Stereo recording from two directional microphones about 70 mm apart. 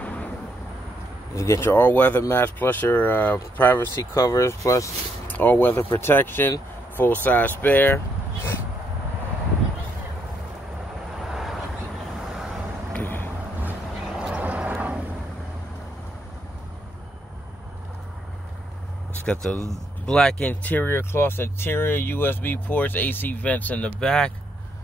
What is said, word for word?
You get your all-weather mats plus your uh, privacy covers plus all-weather protection, full-size spare. It's got the black interior, cloth interior, U S B ports, A C vents in the back.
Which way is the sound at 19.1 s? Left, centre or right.
Centre.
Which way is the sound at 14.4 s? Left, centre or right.
Right.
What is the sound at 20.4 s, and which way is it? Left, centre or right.
Speech, left.